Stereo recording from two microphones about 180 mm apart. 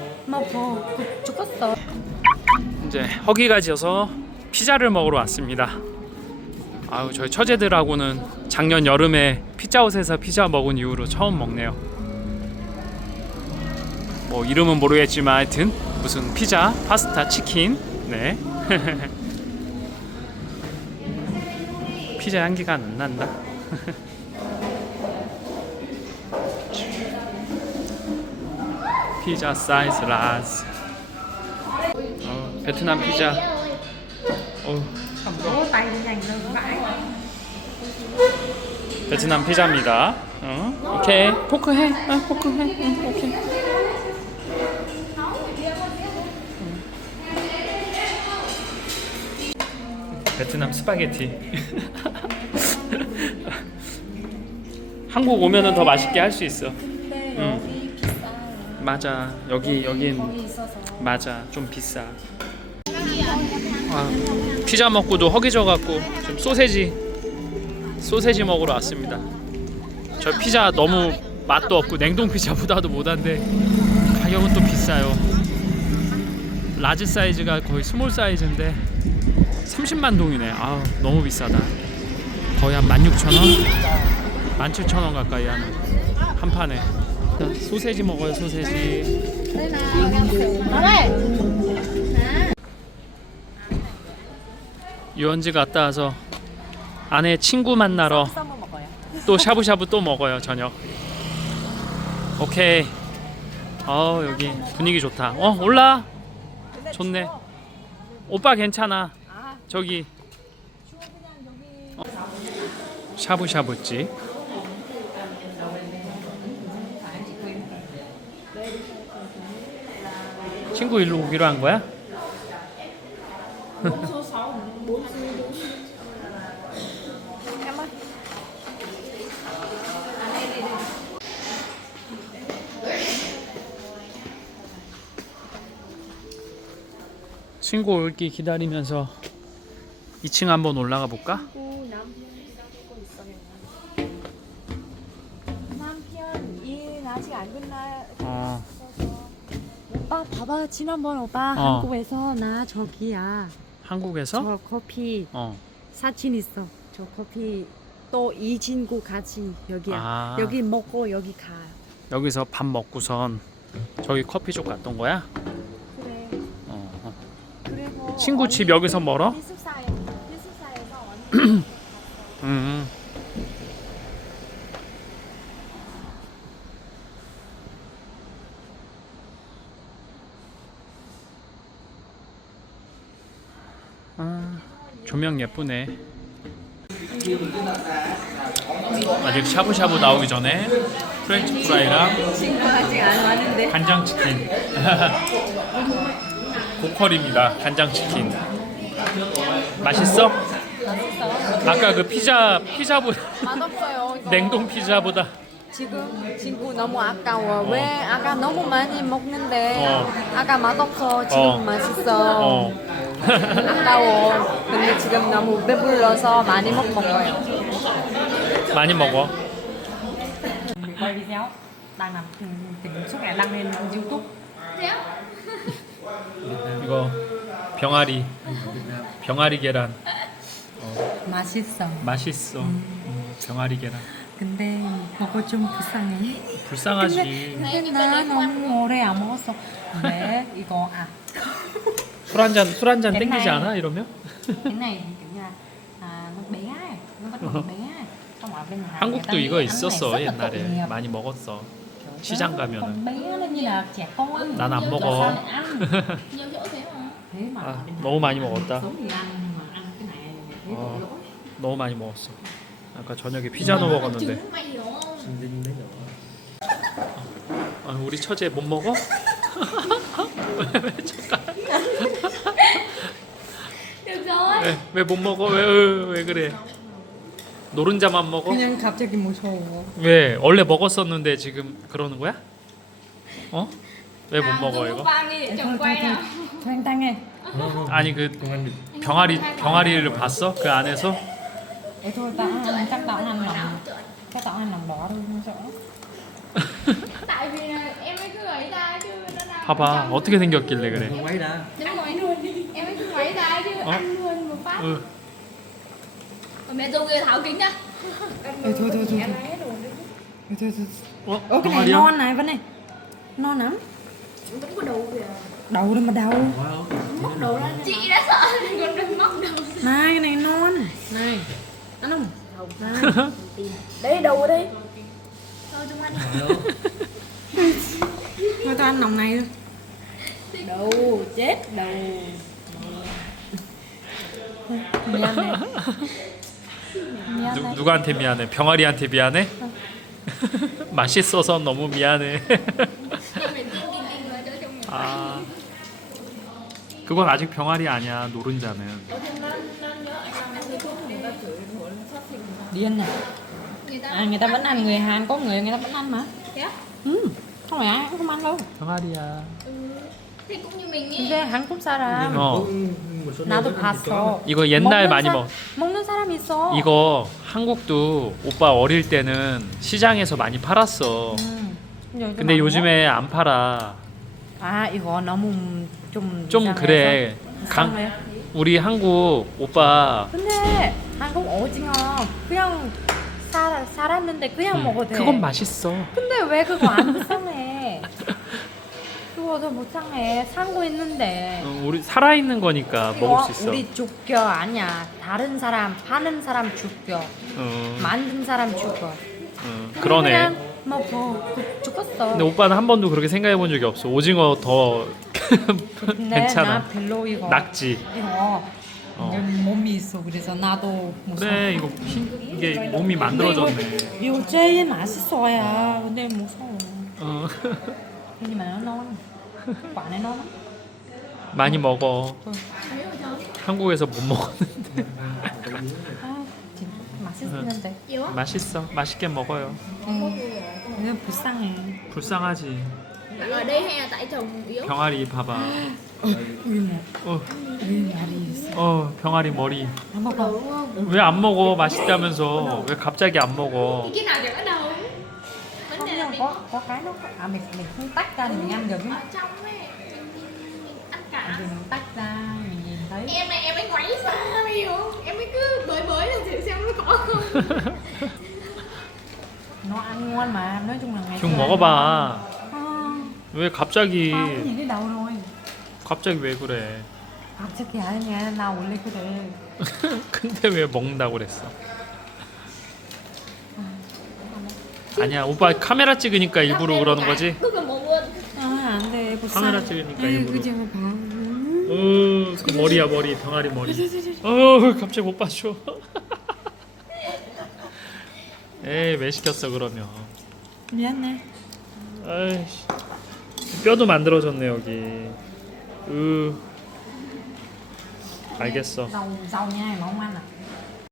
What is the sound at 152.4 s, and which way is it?
Speech, 75° right (ahead or behind).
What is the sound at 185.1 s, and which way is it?
A man's voice, 5° left (ahead or behind).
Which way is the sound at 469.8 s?
10° right (ahead or behind).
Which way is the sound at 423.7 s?
Centre (ahead or behind).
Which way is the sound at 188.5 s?
5° left (ahead or behind).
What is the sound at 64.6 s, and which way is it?
A man's voice, centre (ahead or behind).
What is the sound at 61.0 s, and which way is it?
A man's voice, 5° left (ahead or behind).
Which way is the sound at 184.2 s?
15° left (ahead or behind).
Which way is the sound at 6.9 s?
5° left (ahead or behind).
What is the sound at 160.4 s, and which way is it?
Speech, 60° right (ahead or behind).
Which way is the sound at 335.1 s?
10° right (ahead or behind).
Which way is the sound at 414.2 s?
35° right (ahead or behind).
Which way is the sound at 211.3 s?
10° right (ahead or behind).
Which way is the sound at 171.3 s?
25° left (ahead or behind).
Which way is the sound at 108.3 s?
5° left (ahead or behind).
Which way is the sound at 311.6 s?
50° right (ahead or behind).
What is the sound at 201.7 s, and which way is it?
A man's voice, 10° right (ahead or behind).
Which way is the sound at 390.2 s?
5° left (ahead or behind).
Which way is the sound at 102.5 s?
5° right (ahead or behind).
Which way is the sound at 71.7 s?
5° left (ahead or behind).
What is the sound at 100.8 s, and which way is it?
Vehicle, 55° left (ahead or behind).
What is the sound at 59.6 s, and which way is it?
A man's voice, 15° left (ahead or behind).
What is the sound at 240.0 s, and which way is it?
Speech, centre (ahead or behind).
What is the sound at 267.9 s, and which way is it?
A man's voice, centre (ahead or behind).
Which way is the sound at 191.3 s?
10° right (ahead or behind).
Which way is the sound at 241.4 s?
70° right (ahead or behind).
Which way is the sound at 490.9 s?
40° right (ahead or behind).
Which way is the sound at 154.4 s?
55° right (ahead or behind).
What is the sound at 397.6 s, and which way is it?
A woman's voice, 5° left (ahead or behind).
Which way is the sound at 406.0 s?
Centre (ahead or behind).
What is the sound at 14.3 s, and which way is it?
A man's voice, centre (ahead or behind).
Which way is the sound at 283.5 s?
Centre (ahead or behind).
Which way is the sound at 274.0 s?
45° left (ahead or behind).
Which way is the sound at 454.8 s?
60° left (ahead or behind).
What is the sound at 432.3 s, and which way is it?
A man's voice, 5° right (ahead or behind).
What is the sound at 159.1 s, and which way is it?
Speech, 55° right (ahead or behind).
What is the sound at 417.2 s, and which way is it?
Speech, 5° right (ahead or behind).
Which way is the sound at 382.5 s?
10° left (ahead or behind).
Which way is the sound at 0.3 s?
10° left (ahead or behind).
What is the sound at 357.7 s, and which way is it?
Speech, 25° right (ahead or behind).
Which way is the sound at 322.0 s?
60° right (ahead or behind).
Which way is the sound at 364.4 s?
Centre (ahead or behind).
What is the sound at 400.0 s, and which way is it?
A man's voice, centre (ahead or behind).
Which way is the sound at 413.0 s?
5° right (ahead or behind).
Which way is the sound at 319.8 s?
60° right (ahead or behind).